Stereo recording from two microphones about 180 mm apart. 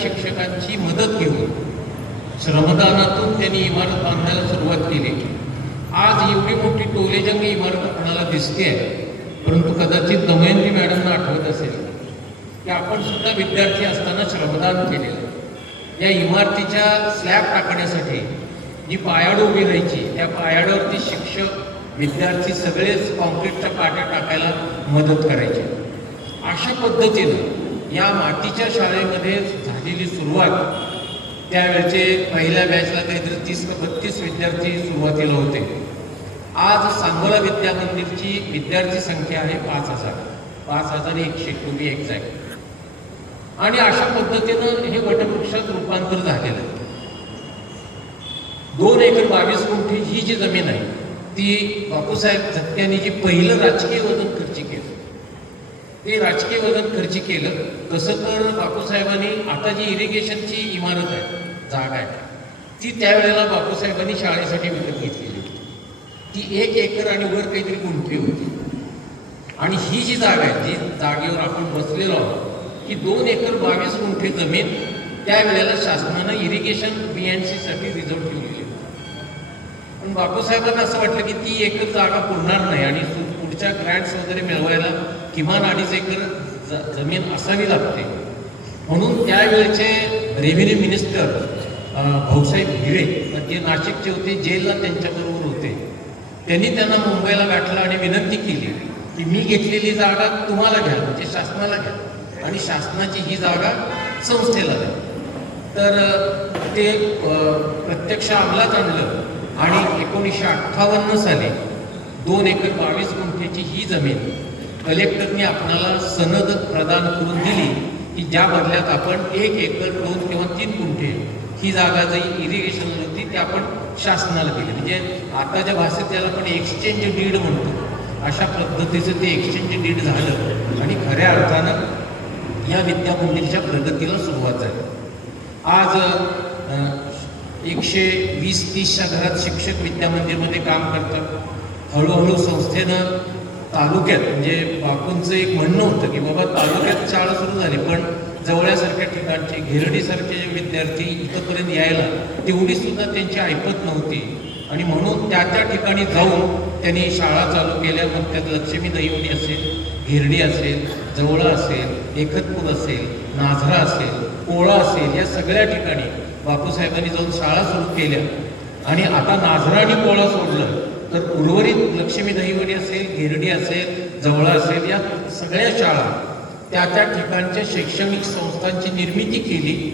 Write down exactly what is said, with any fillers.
शिक्षकांची मदत घेऊन श्रमदानातून त्यांनी इमारत बांधायला सुरुवात केली. आज एवढी मोठी टोलेजंग इमारत आपल्याला दिसते आहे, परंतु कदाचित दमयंती मॅडमना आठवत असेल की आपण सुद्धा विद्यार्थी असताना श्रमदान केलेलं. या इमारतीच्या स्लॅब टाकण्यासाठी जी पायाडं उभी राहायची त्या पायाडावरती शिक्षक विद्यार्थी सगळेच कॉन्क्रीटच्या पाट्या टाकायला मदत करायचे. अशा पद्धतीनं या मातीच्या शाळेमध्ये झालेली सुरुवात, त्यावेळचे पहिल्या बॅचला काहीतरी तीस का बत्तीस विद्यार्थी सुरुवातीला होते. आज सांगोला विद्या मंदिरची विद्यार्थी संख्या आहे पाच हजार पाच हजार एकशे टू बी एक्झॅक्ट. आणि अशा पद्धतीनं हे वटवृक्षात रूपांतर झालेलं. दोन एकर बावीस गुंठे ही जी जमीन आहे ती बापूसाहेब झटक्यांनी जी पहिलं राजकीय वजन खर्ची केलं, ते राजकीय वजन खर्ची केलं. तसं तर बापूसाहेबांनी आता जी इरिगेशनची इमारत आहे, जागा आहे, ती त्यावेळेला बापूसाहेबांनी शाळेसाठी विकत घेतलेली. ती एक एकर आणि वर काहीतरी गुंठे होती. आणि ही जी जागा आहे, जी जागेवर आपण बसलेलो आहोत, ही दोन एकर बावीस गुंठे जमीन त्यावेळेला शासनानं इरिगेशन बी एन सीसाठी रिझर्व ठेवलेली. पण बापूसाहेबांना असं वाटलं की ती एकर जागा पुरणार नाही आणि पुढच्या ग्रँट्स वगैरे मिळवायला किमान अडीच एकर जमीन असावी लागते. म्हणून त्यावेळचे रेव्हेन्यू मिनिस्टर भाऊसाहेब हिरे, जे नाशिकचे होते, जेलला त्यांच्याबरोबर होते, त्यांनी त्यांना मुंबईला गाठलं आणि विनंती केली की मी घेतलेली जागा तुम्हाला घ्या, म्हणजे शासनाला घ्या, आणि शासनाची ही जागा संस्थेला द्या. तर ते प्रत्यक्ष अंमलात आणलं आणि एकोणीसशे अठ्ठावन्न साली दोन एकर बावीस गुंठेची ही जमीन कलेक्टरने आपणाला सनद प्रदान करून दिली की ज्या बदल्यात आपण एक एकर दोन किंवा तीन गुंठे ही जागा जी इरिगेशन होती ती आपण शासनाला दिली. म्हणजे आताच्या भाषेत त्याला आपण एक्सचेंज डीड म्हणतो, अशा पद्धतीचं ते एक्सचेंज डीड झालं आणि खऱ्या अर्थानं या विद्या मंदिरच्या प्रगतीला सुरुवात झाली. आज एकशे वीस तीसच्या घरात शिक्षक विद्या मंदिरमध्ये काम करतात. हळूहळू संस्थेनं तालुक्यात, म्हणजे बापूंचं एक म्हणणं होतं की बाबा तालुक्यात शाळा सुरू झाली, पण जवळ्यासारख्या ठिकाणचे गिरडीसारखे जे विद्यार्थी इथंपर्यंत यायला तेवढी सुद्धा त्यांची ऐपत नव्हती. आणि म्हणून त्या त्या ठिकाणी जाऊन त्यांनी शाळा चालू केल्या. मग त्यात लक्ष्मी दहिवडी असेल, गिरडी असेल, जवळा असेल, एकतपूर असेल, नाझरा असेल, पोळा असेल, या सगळ्या ठिकाणी बापूसाहेबांनी जाऊन शाळा सुरू केल्या. आणि आता नाझरा आणि पोळा सोडलं तर उर्वरित लक्ष्मी दहिवडी असेल, गिरडी असेल, जवळा असेल, या सगळ्या शाळा त्या त्या ठिकाणच्या शैक्षणिक संस्थांची निर्मिती केली.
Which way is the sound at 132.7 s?
55° right (ahead or behind).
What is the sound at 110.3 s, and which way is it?
A man's voice, 60° right (ahead or behind).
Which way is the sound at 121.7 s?
60° right (ahead or behind).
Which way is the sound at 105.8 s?
60° right (ahead or behind).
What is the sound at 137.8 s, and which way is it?
A man's voice, 60° right (ahead or behind).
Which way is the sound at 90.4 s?
60° right (ahead or behind).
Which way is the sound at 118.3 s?
55° right (ahead or behind).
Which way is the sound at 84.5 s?
60° right (ahead or behind).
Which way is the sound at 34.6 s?
60° right (ahead or behind).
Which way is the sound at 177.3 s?
55° right (ahead or behind).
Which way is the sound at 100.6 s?
55° right (ahead or behind).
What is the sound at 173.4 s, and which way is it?
A man's voice, 60° right (ahead or behind).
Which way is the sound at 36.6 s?
55° right (ahead or behind).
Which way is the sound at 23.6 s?
60° right (ahead or behind).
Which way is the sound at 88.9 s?
60° right (ahead or behind).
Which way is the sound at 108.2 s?
60° right (ahead or behind).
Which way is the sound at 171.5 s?
60° right (ahead or behind).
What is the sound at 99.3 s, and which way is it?
A man's voice, 55° right (ahead or behind).